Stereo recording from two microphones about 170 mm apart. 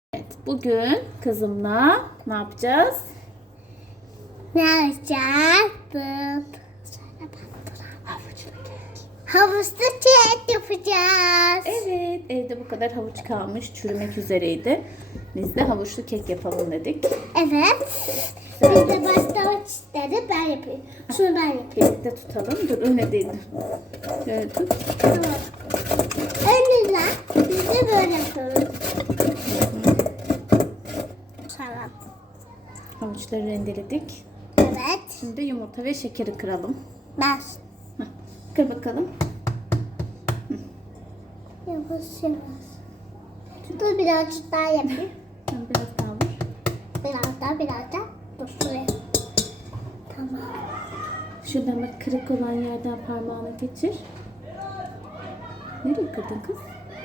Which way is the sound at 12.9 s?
15° right (ahead or behind).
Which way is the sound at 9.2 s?
10° right (ahead or behind).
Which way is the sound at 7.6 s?
10° right (ahead or behind).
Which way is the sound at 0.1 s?
20° right (ahead or behind).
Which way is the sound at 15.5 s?
20° right (ahead or behind).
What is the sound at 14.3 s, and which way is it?
A woman's voice, 60° left (ahead or behind).